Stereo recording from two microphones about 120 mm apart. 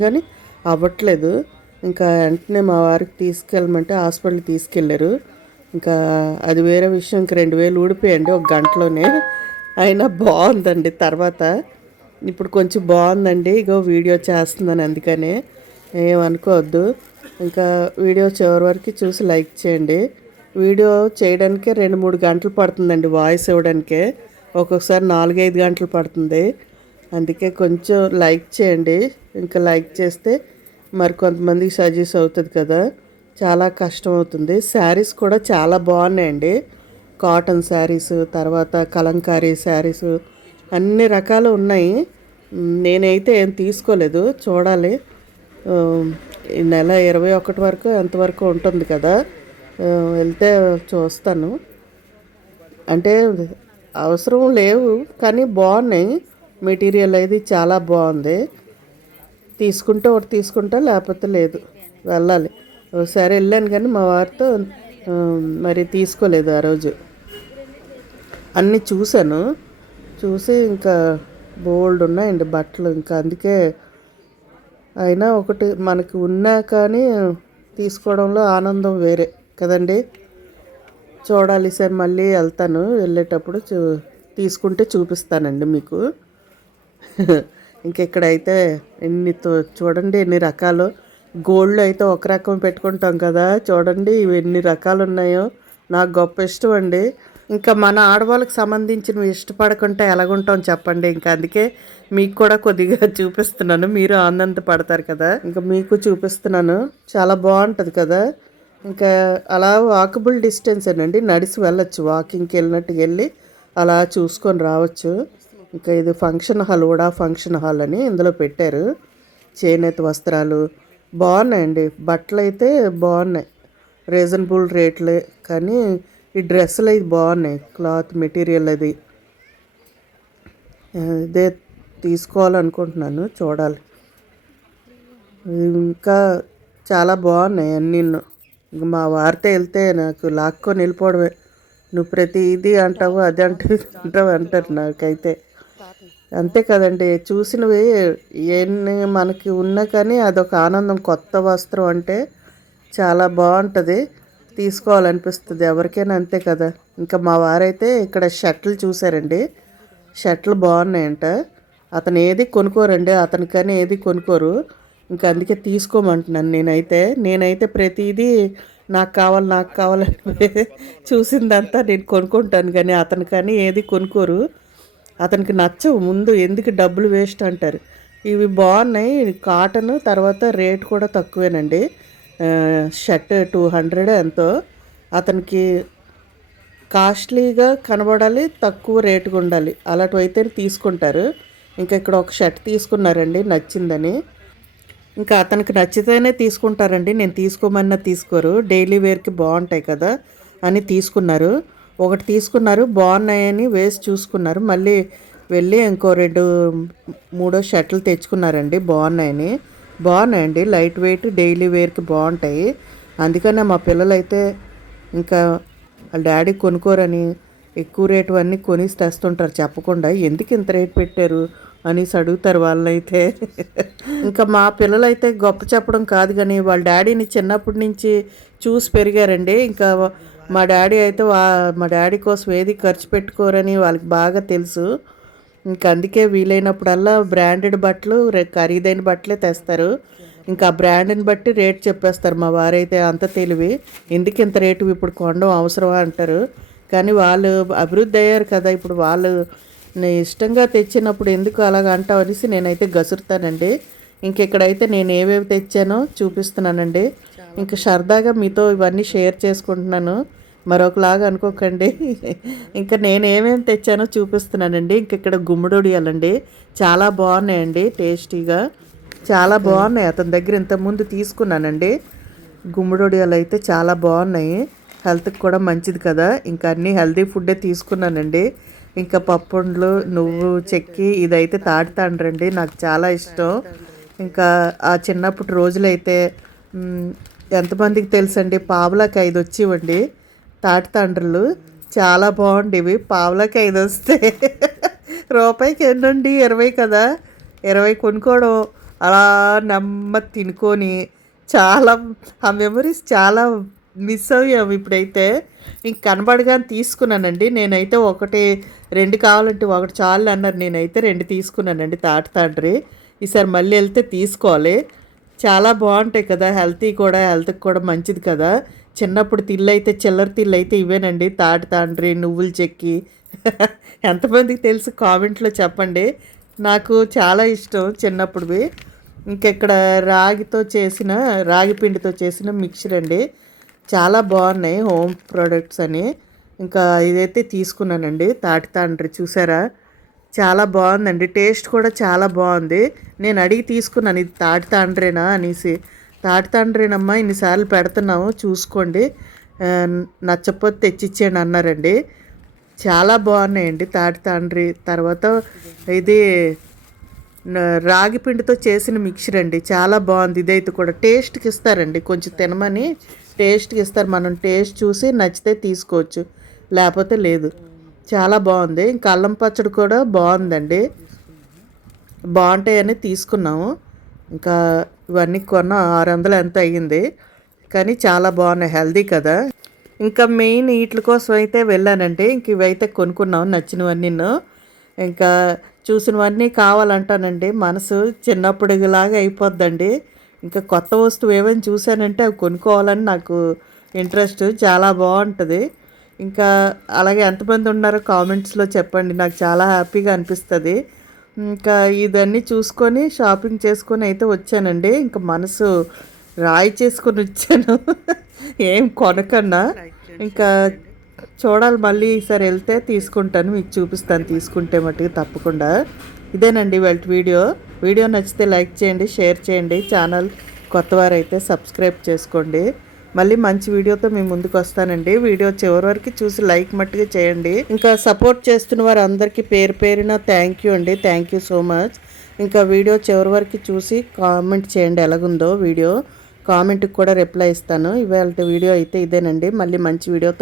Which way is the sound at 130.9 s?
25° right (ahead or behind).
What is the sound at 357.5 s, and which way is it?
Speech, 25° right (ahead or behind).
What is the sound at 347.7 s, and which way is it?
Speech, 35° right (ahead or behind).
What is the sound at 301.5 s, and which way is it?
Speech, 35° right (ahead or behind).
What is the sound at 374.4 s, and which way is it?
Speech, 40° right (ahead or behind).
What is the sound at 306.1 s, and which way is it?
Speech, 25° right (ahead or behind).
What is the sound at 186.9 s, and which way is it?
Speech, 60° right (ahead or behind).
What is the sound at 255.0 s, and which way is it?
A woman's voice, 45° right (ahead or behind).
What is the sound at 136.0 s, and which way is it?
Speech, 30° right (ahead or behind).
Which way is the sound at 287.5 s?
25° right (ahead or behind).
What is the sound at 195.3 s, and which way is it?
Speech, 60° right (ahead or behind).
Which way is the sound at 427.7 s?
45° right (ahead or behind).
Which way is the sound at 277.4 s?
25° right (ahead or behind).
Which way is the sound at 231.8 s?
50° right (ahead or behind).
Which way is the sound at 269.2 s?
30° right (ahead or behind).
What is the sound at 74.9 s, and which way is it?
A woman's voice, 40° right (ahead or behind).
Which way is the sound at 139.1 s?
25° right (ahead or behind).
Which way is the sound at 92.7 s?
30° right (ahead or behind).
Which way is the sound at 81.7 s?
35° right (ahead or behind).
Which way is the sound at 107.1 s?
30° right (ahead or behind).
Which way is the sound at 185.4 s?
55° right (ahead or behind).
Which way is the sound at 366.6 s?
45° right (ahead or behind).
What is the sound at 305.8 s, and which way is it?
A woman's voice, 50° right (ahead or behind).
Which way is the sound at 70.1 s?
35° right (ahead or behind).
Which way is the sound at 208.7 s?
40° right (ahead or behind).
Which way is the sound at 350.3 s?
30° right (ahead or behind).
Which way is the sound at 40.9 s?
55° right (ahead or behind).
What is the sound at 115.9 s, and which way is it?
Speech, 35° right (ahead or behind).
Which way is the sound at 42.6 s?
35° right (ahead or behind).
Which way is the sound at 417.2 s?
40° right (ahead or behind).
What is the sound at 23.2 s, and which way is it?
Speech, 60° right (ahead or behind).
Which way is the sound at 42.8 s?
55° right (ahead or behind).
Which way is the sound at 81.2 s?
50° right (ahead or behind).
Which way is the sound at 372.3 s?
40° right (ahead or behind).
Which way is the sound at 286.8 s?
15° right (ahead or behind).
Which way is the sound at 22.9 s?
55° right (ahead or behind).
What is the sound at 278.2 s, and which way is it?
Speech, 30° right (ahead or behind).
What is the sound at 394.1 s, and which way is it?
Speech, 40° right (ahead or behind).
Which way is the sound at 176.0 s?
50° right (ahead or behind).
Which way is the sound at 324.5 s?
45° right (ahead or behind).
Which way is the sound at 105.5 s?
15° right (ahead or behind).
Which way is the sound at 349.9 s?
20° right (ahead or behind).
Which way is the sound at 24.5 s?
50° right (ahead or behind).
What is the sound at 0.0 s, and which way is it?
Speech, 45° right (ahead or behind).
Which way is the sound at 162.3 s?
35° right (ahead or behind).